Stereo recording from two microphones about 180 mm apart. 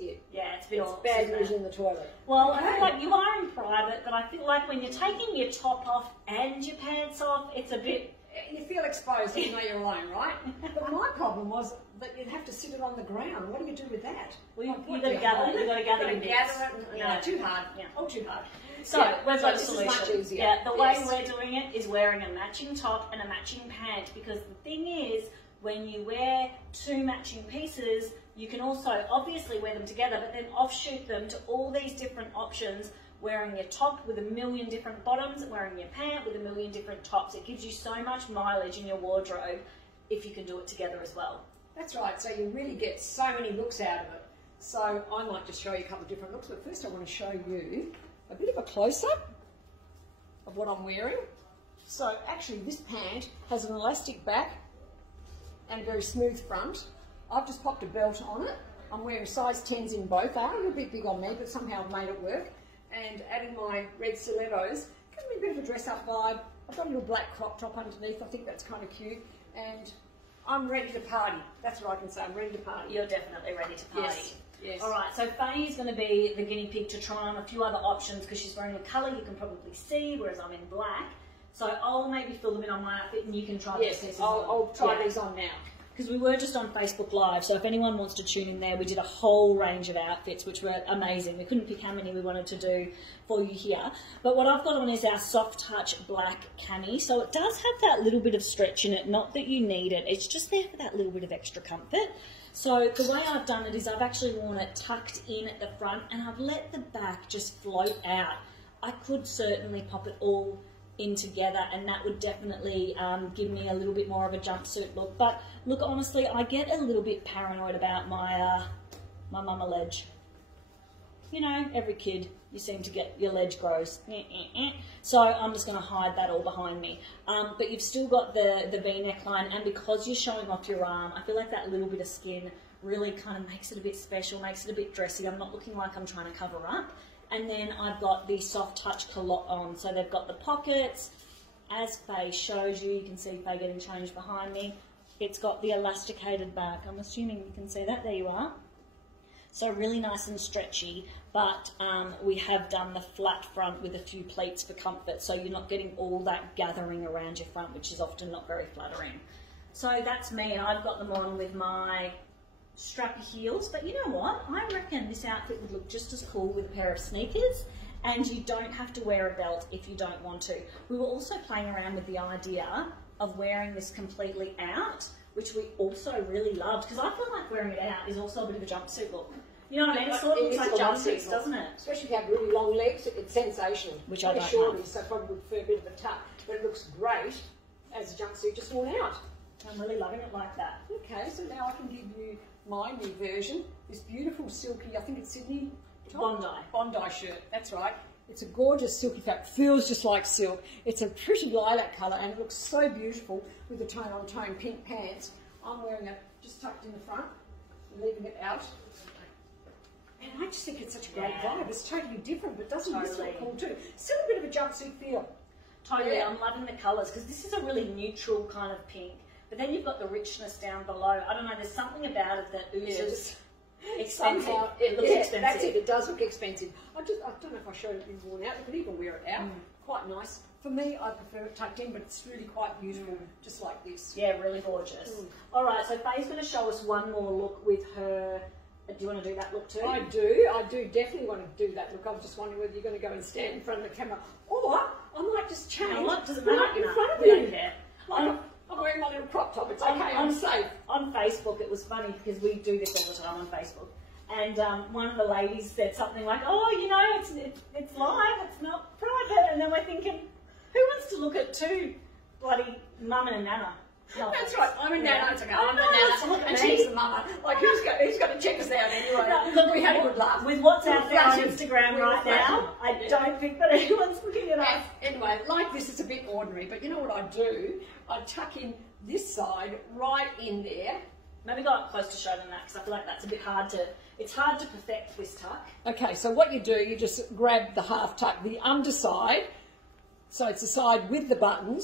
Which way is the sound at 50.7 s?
25° left (ahead or behind).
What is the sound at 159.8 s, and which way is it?
A woman's voice, 15° left (ahead or behind).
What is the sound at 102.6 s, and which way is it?
A woman's voice, 25° left (ahead or behind).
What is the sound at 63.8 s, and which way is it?
A man's voice, 10° left (ahead or behind).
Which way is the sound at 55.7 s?
25° left (ahead or behind).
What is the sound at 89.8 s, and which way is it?
A woman's voice, 30° left (ahead or behind).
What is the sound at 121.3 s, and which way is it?
A woman's voice, 30° left (ahead or behind).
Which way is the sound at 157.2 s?
30° left (ahead or behind).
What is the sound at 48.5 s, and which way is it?
Speech, 30° left (ahead or behind).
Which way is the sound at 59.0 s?
20° left (ahead or behind).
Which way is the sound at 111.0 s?
25° left (ahead or behind).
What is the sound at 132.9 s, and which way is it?
A woman's voice, 25° left (ahead or behind).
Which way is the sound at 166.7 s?
25° left (ahead or behind).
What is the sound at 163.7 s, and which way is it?
A woman's voice, 15° left (ahead or behind).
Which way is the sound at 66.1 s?
20° left (ahead or behind).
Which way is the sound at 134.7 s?
20° left (ahead or behind).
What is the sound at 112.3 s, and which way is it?
A woman's voice, 25° left (ahead or behind).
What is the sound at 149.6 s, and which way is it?
A woman's voice, 40° left (ahead or behind).